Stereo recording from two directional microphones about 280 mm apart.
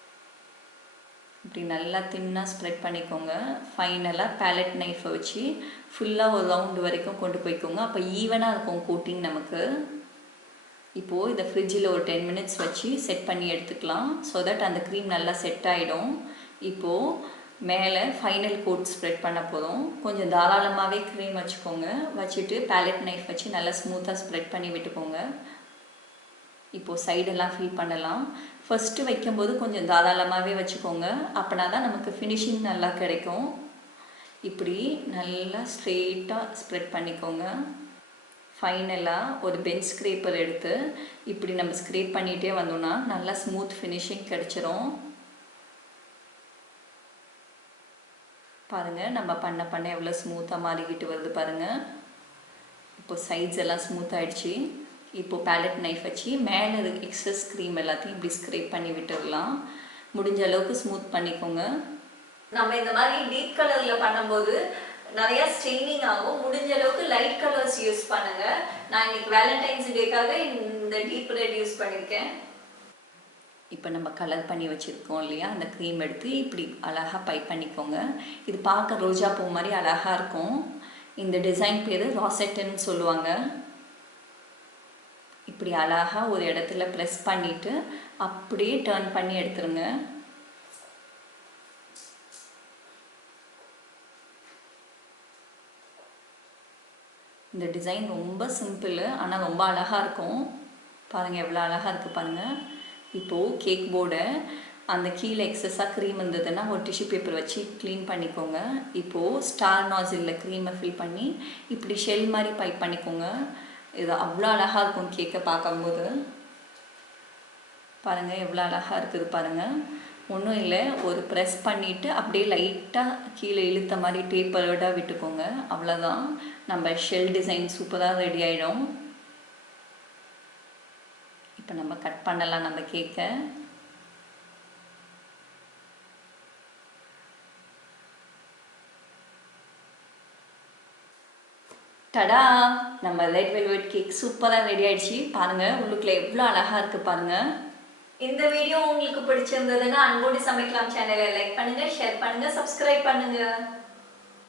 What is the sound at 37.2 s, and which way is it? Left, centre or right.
A woman's voice, centre.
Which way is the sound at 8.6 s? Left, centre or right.
Centre.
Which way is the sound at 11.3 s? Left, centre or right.
Centre.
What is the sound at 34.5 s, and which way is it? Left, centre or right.
A woman's voice, centre.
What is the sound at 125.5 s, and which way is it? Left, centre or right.
Speech, centre.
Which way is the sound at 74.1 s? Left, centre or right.
Centre.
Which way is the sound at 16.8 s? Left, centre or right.
Right.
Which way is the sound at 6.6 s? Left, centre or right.
Centre.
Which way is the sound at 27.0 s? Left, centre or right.
Centre.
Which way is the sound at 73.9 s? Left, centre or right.
Centre.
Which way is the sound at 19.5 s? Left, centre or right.
Centre.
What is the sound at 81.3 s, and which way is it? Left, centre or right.
A woman's voice, centre.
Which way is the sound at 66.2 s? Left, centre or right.
Centre.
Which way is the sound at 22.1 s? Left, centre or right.
Centre.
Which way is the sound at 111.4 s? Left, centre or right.
Centre.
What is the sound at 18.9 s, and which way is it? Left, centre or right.
Speech, centre.